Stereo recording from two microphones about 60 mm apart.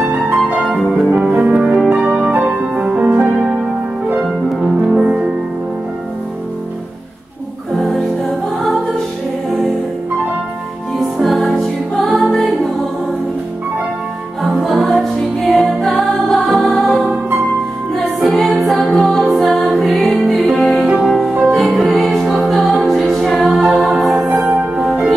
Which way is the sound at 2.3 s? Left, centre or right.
Centre.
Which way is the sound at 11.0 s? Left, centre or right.
Centre.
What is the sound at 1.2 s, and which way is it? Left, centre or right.
Music, right.